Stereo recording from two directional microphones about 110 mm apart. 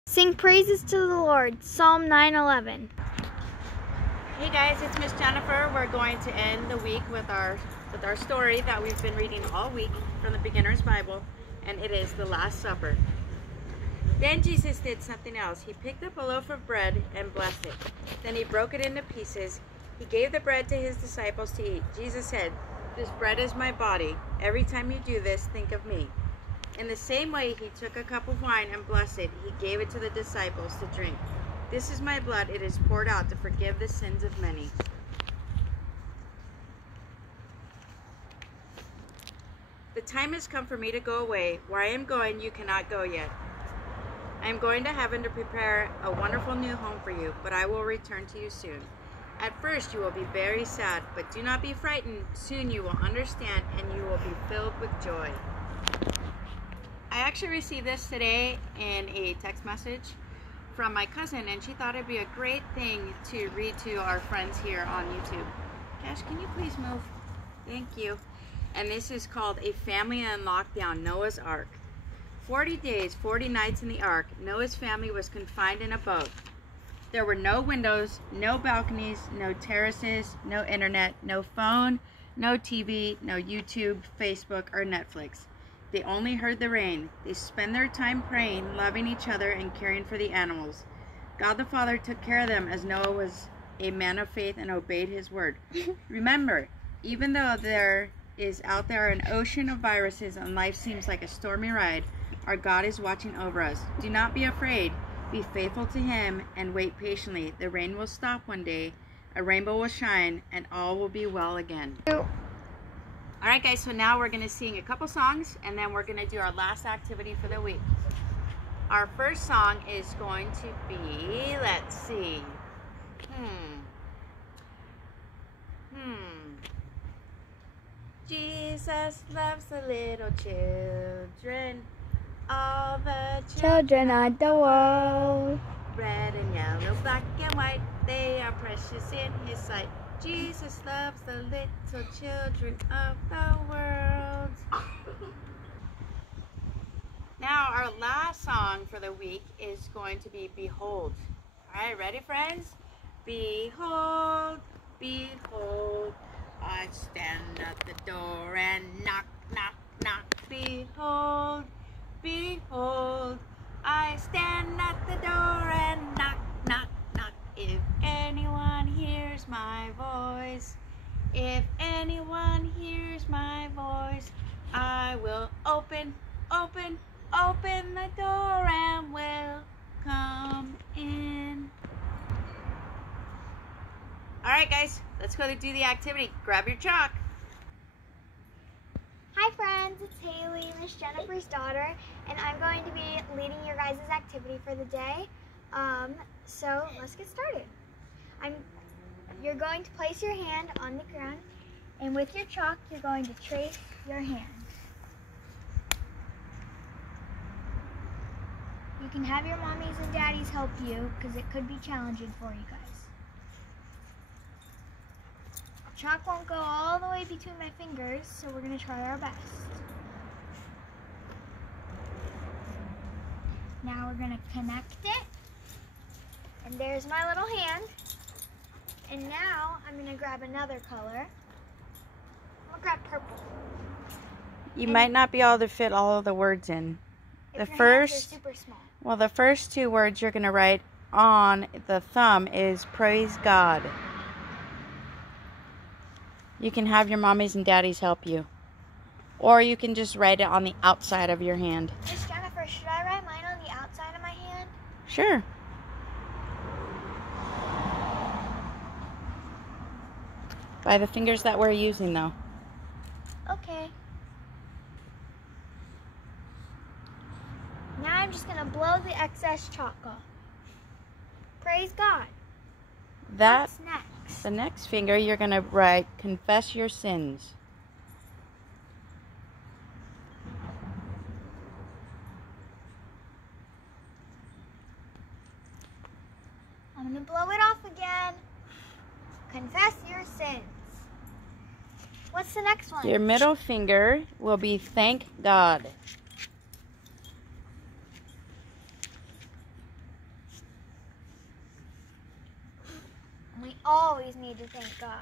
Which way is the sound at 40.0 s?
5° right (ahead or behind).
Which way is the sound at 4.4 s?
5° right (ahead or behind).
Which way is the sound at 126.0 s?
20° right (ahead or behind).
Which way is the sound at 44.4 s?
5° right (ahead or behind).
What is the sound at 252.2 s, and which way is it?
Vehicle, 15° right (ahead or behind).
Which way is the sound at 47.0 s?
5° right (ahead or behind).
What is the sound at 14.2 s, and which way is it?
A woman's voice, 5° right (ahead or behind).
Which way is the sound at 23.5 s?
5° right (ahead or behind).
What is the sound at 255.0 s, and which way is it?
Speech, 35° right (ahead or behind).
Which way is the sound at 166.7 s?
Centre (ahead or behind).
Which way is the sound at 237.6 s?
25° right (ahead or behind).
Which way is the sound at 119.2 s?
10° right (ahead or behind).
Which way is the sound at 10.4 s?
15° right (ahead or behind).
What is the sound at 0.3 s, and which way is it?
A woman's voice, 15° left (ahead or behind).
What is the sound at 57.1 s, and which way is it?
Speech, 10° right (ahead or behind).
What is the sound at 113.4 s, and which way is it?
A woman's voice, 15° right (ahead or behind).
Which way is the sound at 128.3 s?
15° right (ahead or behind).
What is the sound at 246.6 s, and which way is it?
Speech, 35° right (ahead or behind).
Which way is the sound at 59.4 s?
10° right (ahead or behind).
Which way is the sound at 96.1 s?
20° right (ahead or behind).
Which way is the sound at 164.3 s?
5° right (ahead or behind).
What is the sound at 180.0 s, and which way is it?
Child singing, centre (ahead or behind).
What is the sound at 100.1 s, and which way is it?
A woman's voice, 20° right (ahead or behind).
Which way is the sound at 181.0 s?
Centre (ahead or behind).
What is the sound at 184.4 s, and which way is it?
A woman's voice, 15° right (ahead or behind).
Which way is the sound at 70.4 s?
5° right (ahead or behind).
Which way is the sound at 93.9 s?
5° right (ahead or behind).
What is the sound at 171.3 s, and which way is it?
Child singing, centre (ahead or behind).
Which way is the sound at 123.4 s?
15° right (ahead or behind).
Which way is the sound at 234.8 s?
30° right (ahead or behind).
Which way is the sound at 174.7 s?
Centre (ahead or behind).